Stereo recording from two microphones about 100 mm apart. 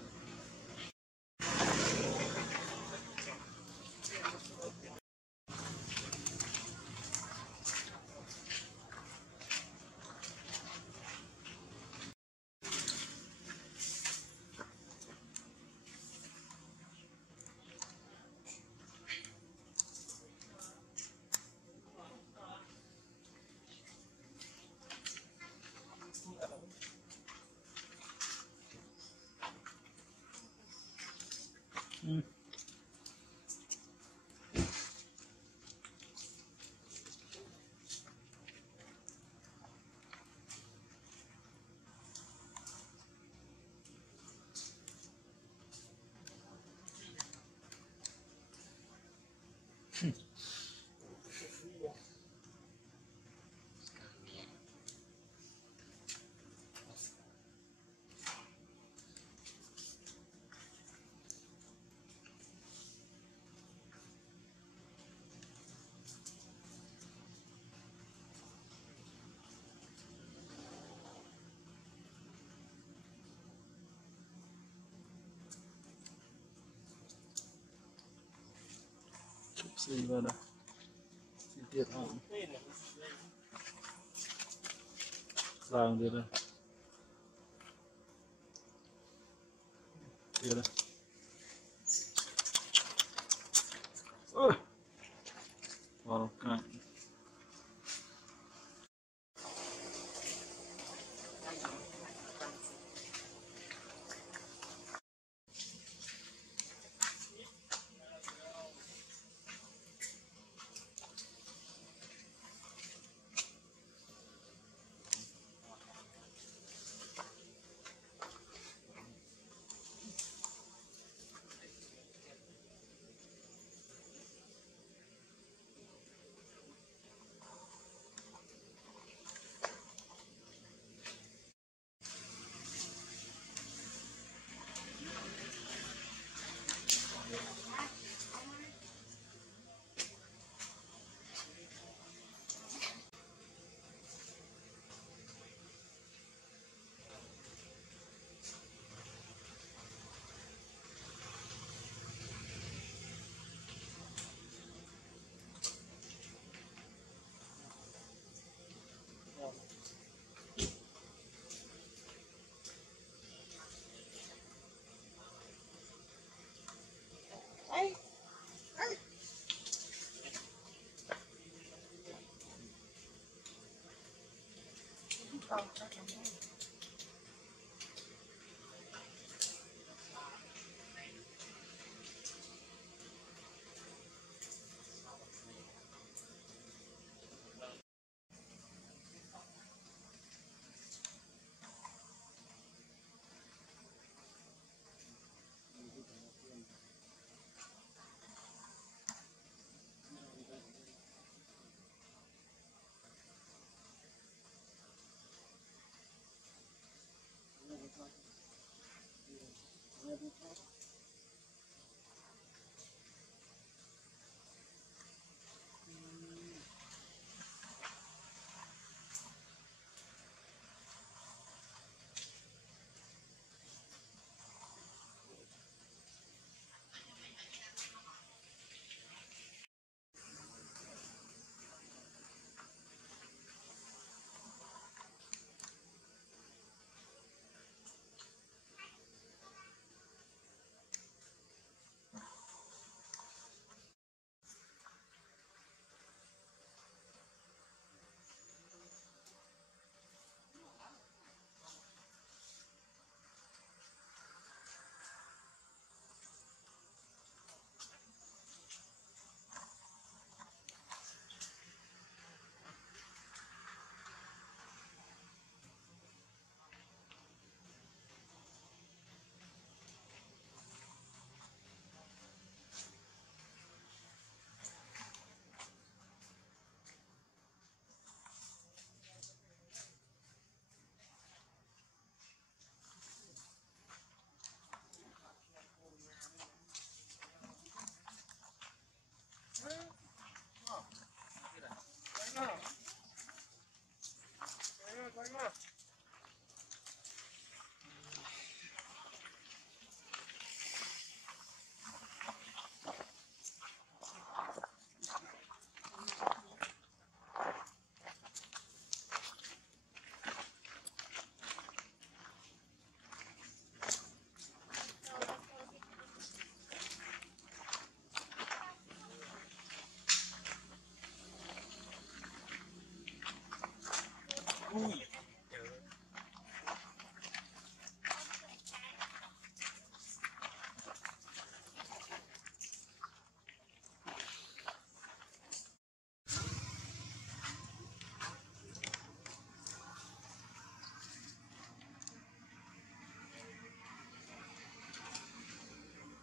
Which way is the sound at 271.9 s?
5° left (ahead or behind).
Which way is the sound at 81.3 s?
5° left (ahead or behind).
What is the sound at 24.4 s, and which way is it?
Music, 5° left (ahead or behind).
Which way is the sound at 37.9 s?
5° right (ahead or behind).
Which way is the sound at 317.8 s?
5° left (ahead or behind).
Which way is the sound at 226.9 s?
5° right (ahead or behind).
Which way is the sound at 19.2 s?
15° left (ahead or behind).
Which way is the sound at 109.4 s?
5° left (ahead or behind).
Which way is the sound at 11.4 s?
5° left (ahead or behind).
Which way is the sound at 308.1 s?
Centre (ahead or behind).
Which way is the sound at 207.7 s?
10° right (ahead or behind).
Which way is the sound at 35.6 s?
5° left (ahead or behind).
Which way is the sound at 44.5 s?
Centre (ahead or behind).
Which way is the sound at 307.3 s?
5° left (ahead or behind).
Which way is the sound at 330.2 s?
5° left (ahead or behind).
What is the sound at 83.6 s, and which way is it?
Dog, 15° left (ahead or behind).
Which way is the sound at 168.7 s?
Centre (ahead or behind).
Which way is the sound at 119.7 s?
10° left (ahead or behind).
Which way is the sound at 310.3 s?
Centre (ahead or behind).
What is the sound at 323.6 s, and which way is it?
Dog, 5° right (ahead or behind).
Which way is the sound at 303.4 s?
Centre (ahead or behind).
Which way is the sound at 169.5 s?
5° right (ahead or behind).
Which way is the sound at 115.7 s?
5° left (ahead or behind).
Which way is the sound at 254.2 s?
Centre (ahead or behind).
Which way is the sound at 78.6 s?
5° left (ahead or behind).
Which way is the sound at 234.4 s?
5° left (ahead or behind).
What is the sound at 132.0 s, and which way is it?
Water, 10° left (ahead or behind).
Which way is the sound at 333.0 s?
Centre (ahead or behind).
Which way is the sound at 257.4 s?
Centre (ahead or behind).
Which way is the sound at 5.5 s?
5° left (ahead or behind).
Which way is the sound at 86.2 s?
10° left (ahead or behind).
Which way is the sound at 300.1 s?
10° left (ahead or behind).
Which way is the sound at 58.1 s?
Centre (ahead or behind).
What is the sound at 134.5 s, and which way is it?
Water, 10° left (ahead or behind).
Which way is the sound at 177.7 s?
5° right (ahead or behind).